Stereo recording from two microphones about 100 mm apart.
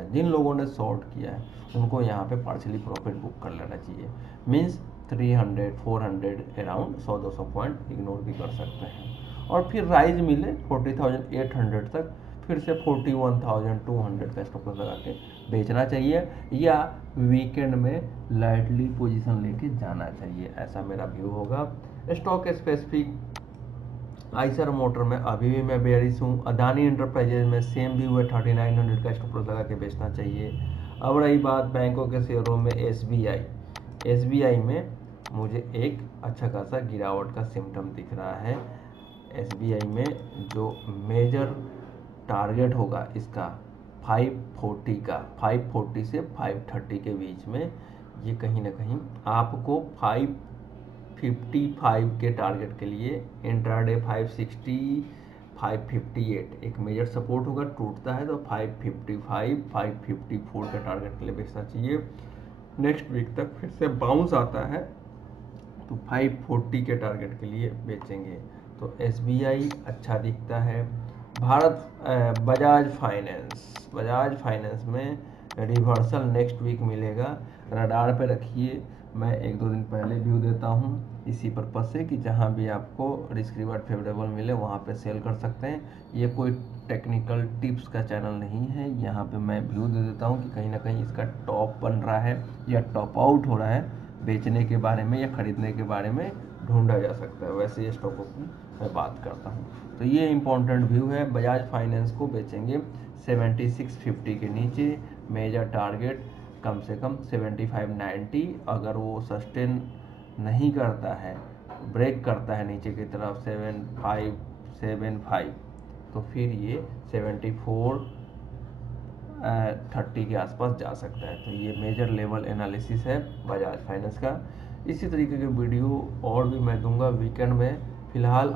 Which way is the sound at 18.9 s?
20° right (ahead or behind).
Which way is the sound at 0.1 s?
Centre (ahead or behind).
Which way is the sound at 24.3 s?
10° left (ahead or behind).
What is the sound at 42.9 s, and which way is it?
Speech, centre (ahead or behind).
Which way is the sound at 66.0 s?
5° right (ahead or behind).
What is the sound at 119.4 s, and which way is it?
Speech, 5° right (ahead or behind).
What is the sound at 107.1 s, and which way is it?
Speech, 5° right (ahead or behind).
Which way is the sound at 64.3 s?
Centre (ahead or behind).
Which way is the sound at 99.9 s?
Centre (ahead or behind).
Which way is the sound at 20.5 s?
Centre (ahead or behind).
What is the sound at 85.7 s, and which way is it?
Speech, centre (ahead or behind).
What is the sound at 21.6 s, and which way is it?
Speech, 15° left (ahead or behind).